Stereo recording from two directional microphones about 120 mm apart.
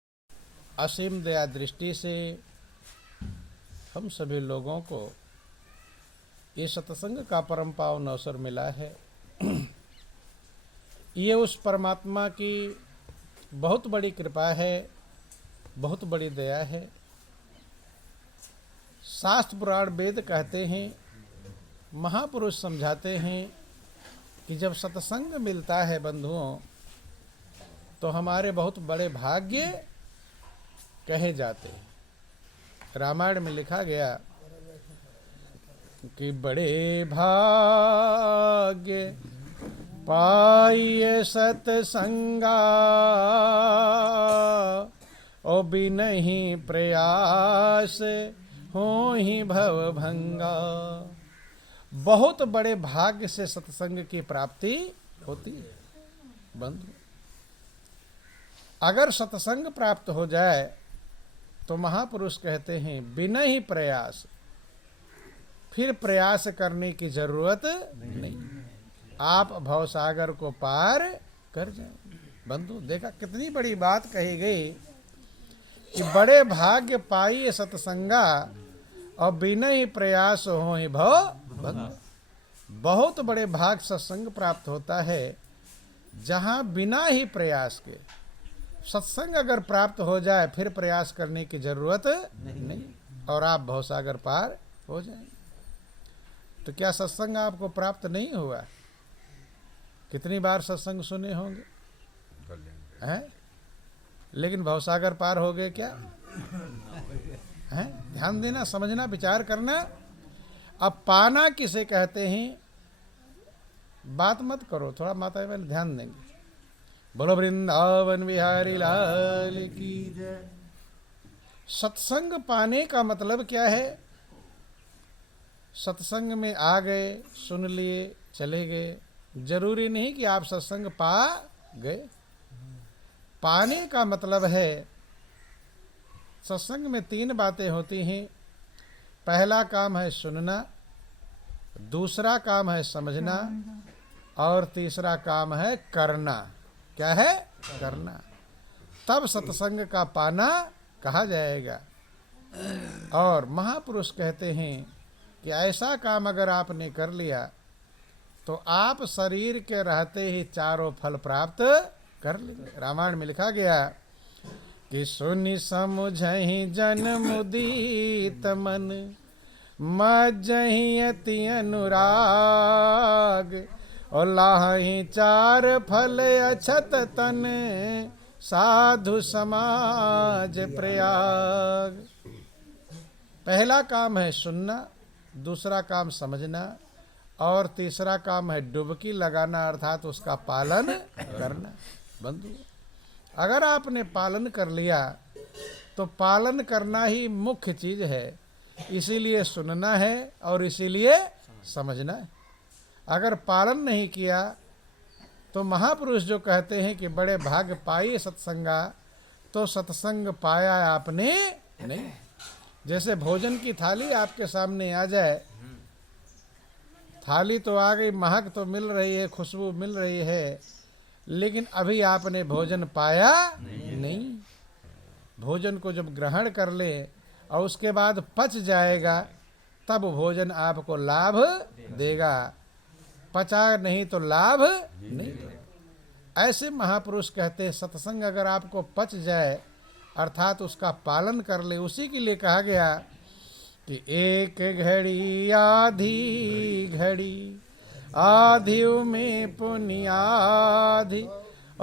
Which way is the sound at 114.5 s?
40° right (ahead or behind).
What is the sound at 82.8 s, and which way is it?
A woman's voice, 40° right (ahead or behind).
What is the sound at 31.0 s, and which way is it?
Speech, 45° right (ahead or behind).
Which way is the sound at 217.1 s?
40° right (ahead or behind).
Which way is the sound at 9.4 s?
45° right (ahead or behind).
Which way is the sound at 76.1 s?
40° right (ahead or behind).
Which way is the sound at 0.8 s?
40° right (ahead or behind).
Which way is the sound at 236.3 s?
40° right (ahead or behind).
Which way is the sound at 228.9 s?
40° right (ahead or behind).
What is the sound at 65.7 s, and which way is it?
Music, 40° right (ahead or behind).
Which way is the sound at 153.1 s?
40° right (ahead or behind).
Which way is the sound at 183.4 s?
40° right (ahead or behind).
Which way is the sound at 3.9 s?
40° right (ahead or behind).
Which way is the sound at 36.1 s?
40° right (ahead or behind).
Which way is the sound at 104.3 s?
40° right (ahead or behind).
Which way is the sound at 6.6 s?
40° right (ahead or behind).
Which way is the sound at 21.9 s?
40° right (ahead or behind).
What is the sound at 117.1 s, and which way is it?
Mantra, 40° right (ahead or behind).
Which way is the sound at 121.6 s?
40° right (ahead or behind).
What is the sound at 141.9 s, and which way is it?
Speech, 40° right (ahead or behind).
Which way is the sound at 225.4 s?
45° right (ahead or behind).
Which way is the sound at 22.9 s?
40° right (ahead or behind).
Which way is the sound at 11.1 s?
40° right (ahead or behind).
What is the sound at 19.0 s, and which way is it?
Speech, 40° right (ahead or behind).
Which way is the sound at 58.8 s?
40° right (ahead or behind).